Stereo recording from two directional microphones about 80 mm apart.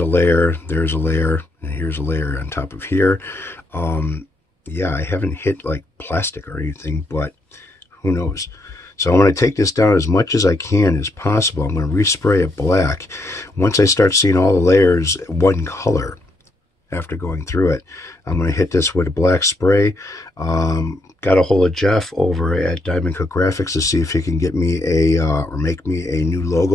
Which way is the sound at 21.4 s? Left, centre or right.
Centre.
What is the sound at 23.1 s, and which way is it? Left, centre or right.
Speech, left.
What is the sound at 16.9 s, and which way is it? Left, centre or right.
Speech, left.